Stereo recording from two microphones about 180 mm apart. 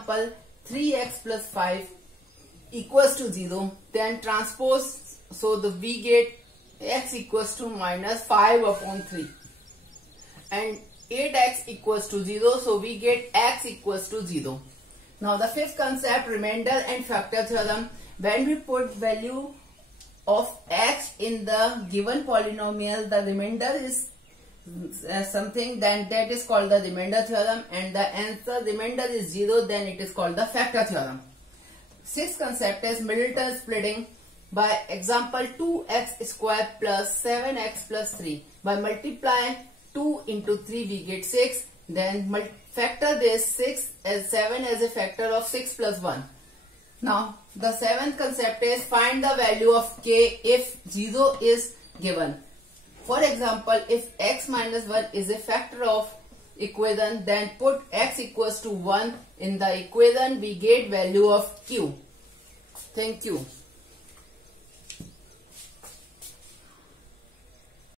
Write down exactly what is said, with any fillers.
three x plus five equals to zero, then transpose, so the we get x equals to minus five upon three, and eight x equals to zero, so we get x equals to zero. Now the fifth concept, remainder and factor theorem. When we put value of x in the given polynomial, the remainder is uh, something, then that is called the remainder theorem, and the answer remainder is zero, then it is called the factor theorem. Sixth concept is Middleton splitting. By example, two x square plus seven x plus three. By multiply two into three, we get six. Then factor this six as seven as a factor of six plus one. Now the seventh concept is find the value of k if zero is given. For example, if x minus one is a factor of equation, then put x equals to one in the equation, we get value of q. Thank you.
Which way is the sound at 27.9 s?
10° right (ahead or behind).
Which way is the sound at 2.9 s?
10° right (ahead or behind).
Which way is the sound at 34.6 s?
10° right (ahead or behind).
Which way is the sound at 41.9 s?
15° right (ahead or behind).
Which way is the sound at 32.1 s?
15° right (ahead or behind).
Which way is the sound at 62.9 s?
20° right (ahead or behind).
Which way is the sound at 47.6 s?
15° right (ahead or behind).